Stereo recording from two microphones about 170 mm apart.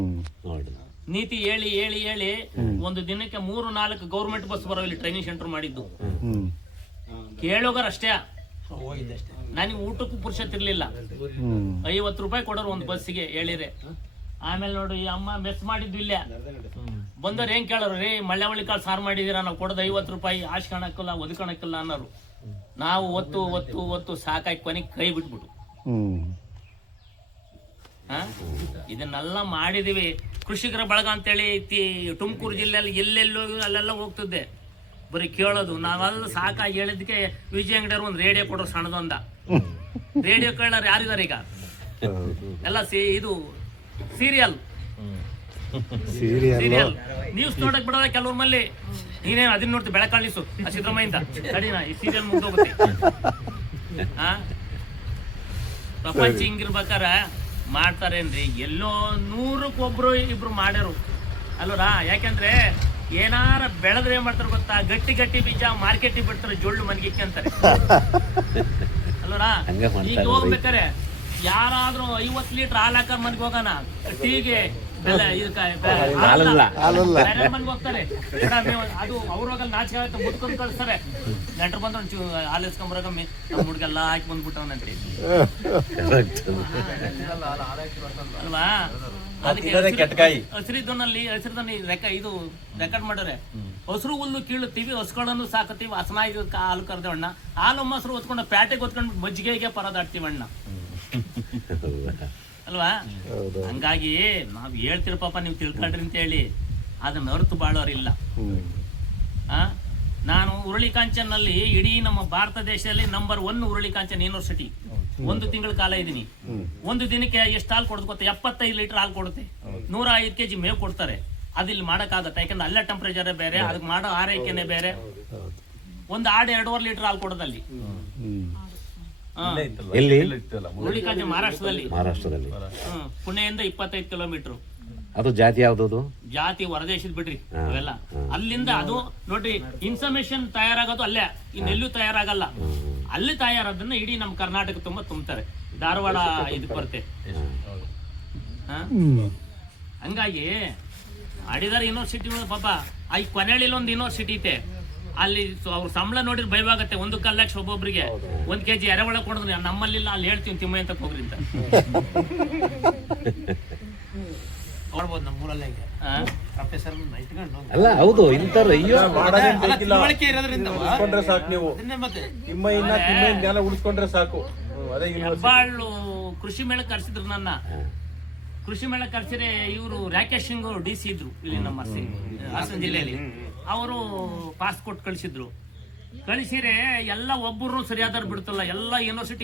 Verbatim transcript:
ನೀತಿ ಹೇಳಿ ಹೇಳಿ ಹೇಳಿ ಒಂದು ದಿನಕ್ಕೆ ಮೂರು ನಾಲ್ಕು ಗೌರ್ಮೆಂಟ್ ಬಸ್ ಬರೋ ಇಲ್ಲಿ ಟ್ರೈನಿಂಗ್ ಸೆಂಟರ್ ಮಾಡಿದ್ದು ಕೇಳೋಗರ್ ಅಷ್ಟೇ. ನನಗೆ ಊಟಕ್ಕೂ ಪುರುಷತ್ತಿರ್ಲಿಲ್ಲ. ಐವತ್ತು ರೂಪಾಯಿ ಕೊಡೋರು ಒಂದು ಬಸ್ಸಿಗೆ ಹೇಳಿರೆ. ಆಮೇಲೆ ನೋಡು ಈ ಅಮ್ಮ ಮೆಸ್ ಮಾಡಿದ್ವಿ ಇಲ್ಲೇ ಬಂದವ್ರು ಹೆಂಗ್ ಕೇಳೋರು, ರೀ ಮಳ್ಳೆ ಒಳ್ಳಿ ಕಾಳು ಸಾರು ಮಾಡಿದೀರಾ, ನಾವು ಕೊಡೋದು ಐವತ್ತು ರೂಪಾಯಿ ಆಶ್ಕಣಕ್ಕಿಲ್ಲ ಒದ್ಕಣಕ್ಕಿಲ್ಲ ಅನ್ನೋರು. ನಾವು ಒತ್ತು ಒತ್ತು ಒತ್ತು ಸಾಕಾಗಿ ಕೊನೆಗೆ ಕೈ ಬಿಟ್ಬಿಟ್ಟು ಹ ಇದನ್ನೆಲ್ಲ ಮಾಡಿದೀವಿ. ಕೃಷಿಕರ ಬಳಗ ಅಂತೇಳಿ ತುಮಕೂರು ಜಿಲ್ಲೆಯಲ್ಲಿ ಎಲ್ಲೆಲ್ಲೋ ಅಲ್ಲೆಲ್ಲ ಹೋಗ್ತಿದ್ದೆ, ಬರೀ ಕೇಳೋದು. ನಾವೆಲ್ಲ ಸಾಕಾಗಿ ಹೇಳಿದಕ್ಕೆ ವಿಜಯ ಅಂಗಡಿಯವ್ರು ಒಂದು ರೇಡಿಯೋ ಕೊಡೋರು ಸಣ್ಣದೊಂದ. ರೇಡಿಯೋ ಕೇಳೋರು ಯಾರಿದ್ದಾರೆ ಈಗ? ಎಲ್ಲ ಸಿ ಇದು ಸೀರಿಯಲ್ ಸೀರಿಯಲ್ ನ್ಯೂಸ್ ನೋಡಕ್ ಬಿಡೋದ ಕೆಲವ್ರ ಮಲ್ಲಿ. ನೀನೇನು ಅದನ್ನ ನೋಡ್ತಿ ಬೆಳಕಾಳಿಸು ಸಿದ್ದರಾಮಯ್ಯಿಂದ ಸರಿನಾ? ಈ ಸೀರಿಯಲ್ ಮುಗ್ದೋಗುತ್ತೆ. ಹಾ ಪ್ರಪಂಚ ಹಿಂಗಿರ್ಬೇಕಾರ ಮಾಡ್ತಾರೇನ್ರಿ? ಎಲ್ಲೋ ನೂರಕ್ಕೆ ಒಬ್ರು ಇಬ್ರು ಮಾಡ್ಯಾರು ಅಲ್ವರಾ? ಯಾಕಂದ್ರೆ ಏನಾರ ಬೆಳೆದ್ರೆ ಏನ್ ಮಾಡ್ತಾರೆ ಗೊತ್ತಾ, ಗಟ್ಟಿ ಗಟ್ಟಿ ಬೀಜ ಮಾರ್ಕೆಟಿಗೆ ಬಿಡ್ತಾರೆ, ಜೊಳ್ಳು ಮನೆಗೆ ಅಂತಾರೆ ಅಲ್ವರಾ? ಈಗ ಹೋಗ್ಬೇಕಾರೆ ಯಾರಾದ್ರೂ ಐವತ್ತು ಲೀಟರ್ ಹಾಲು ಹಾಕ ಮನೆಗೆ ಹೋಗೋಣ, ಟೀಗೆ ಮನೆಗೆ ಹೋಗ್ತಾರೆ. ಅದು ಅವ್ರೋಗಲ್ಲಿ ನಾಚಿಕೆ ಆಗುತ್ತೆ, ಮುದ್ಕೊಂಡು ಕಳಿಸ್ತಾರೆ. ನೆಂಟ್ರು ಬಂದ್ರೆ ಒಂಚೂರು ಹಾಲು ಇಸ್ಕೊಂಬರಗಮ್ಮಿ ನಮ್ಮ ಹುಡುಗೆಲ್ಲ ಹಾಕಿ ಬಂದ್ಬಿಟ್ಟವನಂತೆ ಅಲ್ವಾ? ಅದಕ್ಕೆ ಹಸಿರಿದ್ದನಲ್ಲಿ ಹಸಿರಿದಲ್ಲಿ ರೆಕ ಇದು ರೆಕಾರ್ಡ್ ಮಾಡ್ರೆ, ಹಸಿರು ಹುಲ್ಲು ಕೀಳುತ್ತೀವಿ, ಹಸ್ಗಳನ್ನು ಸಾಕತ್ತೀವಿ, ಹಸನಾಗಿ ಹಾಲು ಕರೆದೇವಣ್ಣ, ಹಾಲು ಮೊಸರು ಹೊತ್ಕೊಂಡು ಪ್ಯಾಟೆಗೆ ಹೊತ್ಕೊಂಡು ಮಜ್ಜಿಗೆಗೆ ಪರದಾಡ್ತೀವಣ್ಣ ಅಲ್ವಾ? ಹಂಗಾಗಿ ನಾವ್ ಹೇಳ್ತಿರ ಪಾಪ ನೀವು ತಿಳ್ಕೊಂಡ್ರಿ ಅಂತ ಹೇಳಿ ಅದನ್ನ ಅರ್ಥ ಬಾಳೋರಿಲ್ಲ. ಆ ನಾನು ಉರುಳಿ ಕಾಂಚನ್ನಲ್ಲಿ ಇಡೀ ನಮ್ಮ ಭಾರತ ದೇಶದಲ್ಲಿ ನಂಬರ್ ಒನ್ ಉರುಳಿ ಕಾಂಚನ್ ಯೂನಿವರ್ಸಿಟಿ. ಒಂದು ತಿಂಗಳ ಕಾಲ ಇದೀನಿ. ಒಂದು ದಿನಕ್ಕೆ ಎಷ್ಟು ಹಾಲು ಕೊಡುತ್ತೆ ಗೊತ್ತಾ? ಎಪ್ಪತ್ತೈದು ಲೀಟರ್ ಹಾಲು ಕೊಡುತ್ತೆ, ನೂರ ಐದು ಕೆಜಿ ಮೇವು ಕೊಡ್ತಾರೆ. ಅದಿಲ್ಲಿ ಮಾಡಕ್ಕಾಗತ್ತೆ, ಯಾಕಂದ್ರೆ ಅಲ್ಲೇ ಟೆಂಪರೇಚರ್ ಬೇರೆ, ಅದಕ್ಕೆ ಮಾಡೋ ಆರೈಕೆನೆ ಬೇರೆ. ಒಂದು ಆಡು ಎರಡೂವರೆ ಲೀಟರ್ ಹಾಲು ಕೊಡೋದಲ್ಲಿ ಮಹಾರಾಷ್ಟ್ರದಲ್ಲಿ ಮಹಾರಾಷ್ಟ್ರದಲ್ಲಿ ಪುಣೆಯಿಂದ ಇಪ್ಪತ್ತೈದು ಕಿಲೋಮೀಟರ್. ಅದು ಜಾತಿ ಯಾವ್ದು? ಜಾತಿ ಹೊರದೇಶದ ಬಿಡ್ರಿ ಅವೆಲ್ಲ. ಅಲ್ಲಿಂದ ಅದು ನೋಡ್ರಿ ಇನ್ಫಾರ್ಮೇಶನ್ ತಯಾರಾಗೋದು ಅಲ್ಲೇ, ಇನ್ನೆಲ್ಲೂ ತಯಾರಾಗಲ್ಲ. ಅಲ್ಲಿ ತಯಾರಾದನ್ನ ಇಡೀ ನಮ್ಮ ಕರ್ನಾಟಕ ತುಂಬಾ ತುಂಬ್ತಾರೆ. ಧಾರವಾಡ ಇದಕ್ಕೆ ಬರುತ್ತೆ. ಹಂಗಾಗಿ ಮಾಡಿದಾರೆ ಯೂನಿವರ್ಸಿಟಿ ಪಾಪ. ಈ ಕೊನೆಯಲ್ಲಿ ಒಂದು ಯೂನಿವರ್ಸಿಟಿ ಐತೆ, ಅಲ್ಲಿ ಅವ್ರ ಸಂಬಳ ನೋಡಿದ್ರೆ ಭಯವಾಗತ್ತೆ. ಒಂದು ಕಾಲ್ ಲಕ್ಷ ಒಬ್ಬೊಬ್ರಿಗೆ ಒಂದ್ ಕೆಜಿ ಎರೆಹುಳ ಕೊಡಿದ್ರೆ ನಮ್ಮಲ್ಲಿಲ್ಲ, ಅಲ್ಲಿ ಹೇಳ್ತೀವಿ ತಿಮ್ಮ ಅಂತ ಹೋಗ್ರಿ ಅಂತ ನೋಡ್ಬೋದು. ನಮ್ಮೂರಲ್ಲೇ ಪ್ರೊಫೆಸರ್ ಅಲ್ಲ, ಹೌದು ಇಂತರ ತಿಳುವಳಿಕೆ ಇರೋದ್ರಿಂದ ನೀವು ಮತ್ತೆ ನಿಮ್ಮ ಉಳಿಸ್ಕೊಂಡ್ರೆ ಸಾಕು. ಹೆಬ್ಬಾಳು ಕೃಷಿ ಮೇಳ ಕರ್ಸಿದ್ರು ನನ್ನ. ಕೃಷಿ ಮೇಳ ಕರ್ಸಿದ್ರೆ ಇವರು ರಾಕೇಶ್ ಸಿಂಗ್ ಡಿ ಸಿ ಇದ್ರು ಇಲ್ಲಿ ನಮ್ಮ ಹಾಸನ ಜಿಲ್ಲೆಯಲ್ಲಿ. ಅವರು ಪಾಸ್ ಕೊಟ್ಟು ಕಳಿಸಿದ್ರು. ಕಳಿಸಿರೆ ಎಲ್ಲ ಒಬ್ಬರು ಸರಿಯಾದವ್ರು ಬಿಡ್ತಲ್ಲ, ಎಲ್ಲ ಯೂನಿವರ್ಸಿಟಿ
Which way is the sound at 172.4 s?
20° right (ahead or behind).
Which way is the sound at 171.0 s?
20° right (ahead or behind).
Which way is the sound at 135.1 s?
50° right (ahead or behind).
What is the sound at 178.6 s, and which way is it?
Speech, 20° left (ahead or behind).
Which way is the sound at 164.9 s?
5° left (ahead or behind).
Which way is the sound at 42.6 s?
15° left (ahead or behind).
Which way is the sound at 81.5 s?
15° left (ahead or behind).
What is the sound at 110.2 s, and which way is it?
A man's voice, 20° left (ahead or behind).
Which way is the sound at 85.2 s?
25° right (ahead or behind).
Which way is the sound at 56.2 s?
5° left (ahead or behind).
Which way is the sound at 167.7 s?
45° right (ahead or behind).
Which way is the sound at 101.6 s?
60° right (ahead or behind).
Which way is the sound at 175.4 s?
15° left (ahead or behind).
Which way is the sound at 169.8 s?
20° right (ahead or behind).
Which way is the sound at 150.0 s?
15° left (ahead or behind).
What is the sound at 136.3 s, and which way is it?
Speech, 5° left (ahead or behind).